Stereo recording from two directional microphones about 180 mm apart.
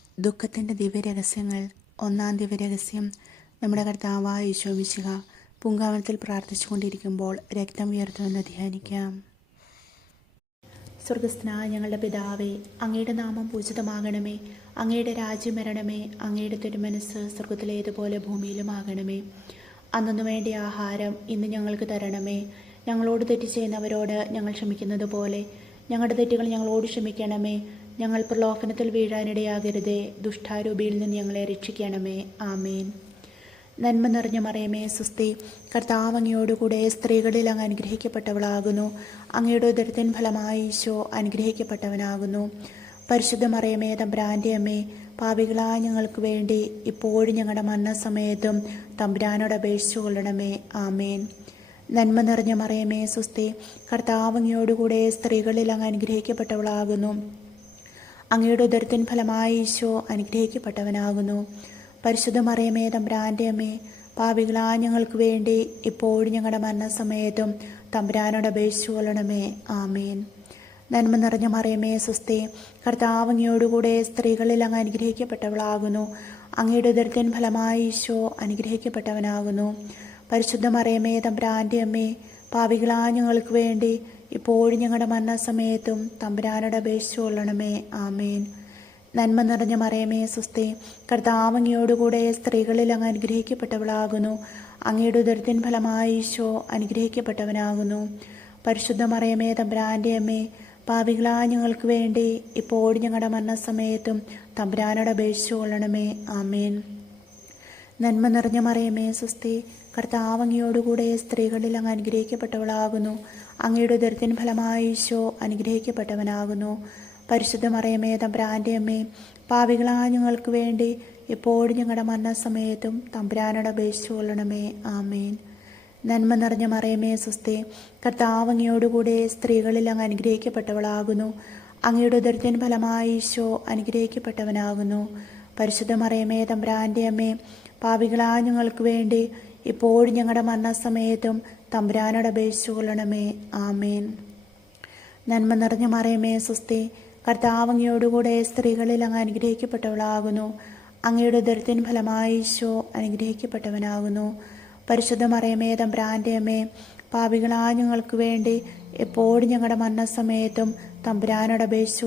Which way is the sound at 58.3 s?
15° left (ahead or behind).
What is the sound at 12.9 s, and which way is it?
A woman's voice, 5° left (ahead or behind).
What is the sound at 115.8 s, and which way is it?
Speech, 15° left (ahead or behind).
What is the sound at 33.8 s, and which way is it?
A woman's voice, 5° left (ahead or behind).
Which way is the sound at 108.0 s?
15° left (ahead or behind).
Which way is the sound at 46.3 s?
15° left (ahead or behind).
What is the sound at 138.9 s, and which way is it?
A woman's voice, 15° left (ahead or behind).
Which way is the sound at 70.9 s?
15° left (ahead or behind).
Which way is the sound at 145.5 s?
15° left (ahead or behind).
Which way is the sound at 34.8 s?
15° left (ahead or behind).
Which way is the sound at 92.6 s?
15° left (ahead or behind).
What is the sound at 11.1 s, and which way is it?
Speech, 15° left (ahead or behind).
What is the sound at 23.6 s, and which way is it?
A woman's voice, centre (ahead or behind).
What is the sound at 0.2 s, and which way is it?
Speech, 20° left (ahead or behind).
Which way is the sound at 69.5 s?
15° left (ahead or behind).